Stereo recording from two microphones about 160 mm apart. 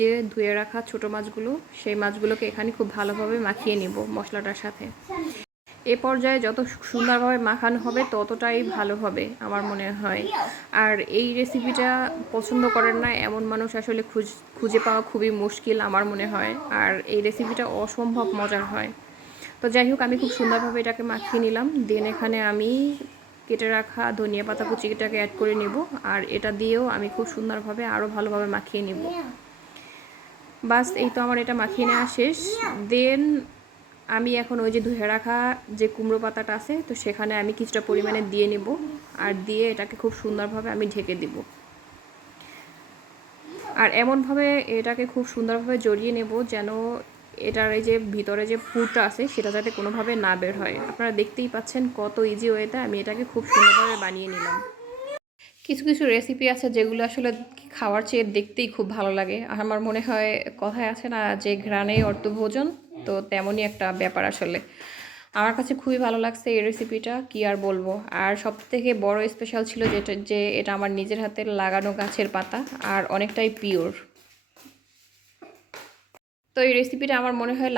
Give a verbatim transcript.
ধুয়ে রাখা ছোট মাছগুলো, সেই মাছগুলোকে এখানে খুব ভালোভাবে মাখিয়ে নিব মশলাটার সাথে। এ পর্যায়ে যত সুন্দরভাবে মাখানো হবে ততটাই ভালো হবে আমার মনে হয়। আর এই রেসিপিটা পছন্দ করেন না এমন মানুষ আসলে খুঁজ খুঁজে পাওয়া খুবই মুশকিল আমার মনে হয়। আর এই রেসিপিটা অসম্ভব মজার হয়। তো যাই হোক, আমি খুব সুন্দরভাবে এটাকে মাখিয়ে নিলাম। দেন এখানে আমি কেটে রাখা ধনিয়া পাতা কুচিটাকে অ্যাড করে নিব। আর এটা দিয়েও আমি খুব সুন্দরভাবে আরও ভালোভাবে মাখিয়ে নিব। বাস এই তো আমার এটা মাখিয়ে নেওয়া শেষ। দেন আমি এখন ওই যে ধুয়ে রাখা যে কুমড়ো পাতাটা আছে তো সেখানে আমি কিছুটা পরিমাণে দিয়ে নিব। আর দিয়ে এটাকে খুব সুন্দরভাবে আমি ঢেকে দিব। আর এমনভাবে এটাকে খুব সুন্দরভাবে জড়িয়ে নেব যেন এটার এই যে ভিতরে যে পুরটা আছে সেটা যাতে কোনোভাবে না বের হয়। আপনারা দেখতেই পাচ্ছেন কত ইজি ওয়েতে আমি এটাকে খুব সুন্দরভাবে বানিয়ে নিলাম। কিছু কিছু রেসিপি আছে যেগুলো আসলে খাওয়ার চেয়ে দেখতেই খুব ভালো লাগে। আর আমার মনে হয় কথায় আছে না যে ঘ্রাণেই অর্থভোজন, তো তেমনই একটা ব্যাপার আসলে। আমার কাছে খুবই ভালো লাগছে এই রেসিপিটা, কি আর বলবো। আর সবথেকে বড় স্পেশাল ছিল যেটা যে এটা আমার নিজের হাতের লাগানো গাছের পাতা আর অনেকটাই পিওর। তো এই রেসিপিটা আমার মনে হয়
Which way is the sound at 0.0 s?
10° right (ahead or behind).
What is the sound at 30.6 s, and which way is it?
A woman's voice, 15° right (ahead or behind).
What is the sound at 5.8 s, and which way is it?
Speech, 15° right (ahead or behind).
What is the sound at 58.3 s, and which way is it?
A woman's voice, centre (ahead or behind).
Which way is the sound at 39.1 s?
15° right (ahead or behind).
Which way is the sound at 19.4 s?
15° right (ahead or behind).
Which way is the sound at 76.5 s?
Centre (ahead or behind).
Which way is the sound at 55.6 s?
Centre (ahead or behind).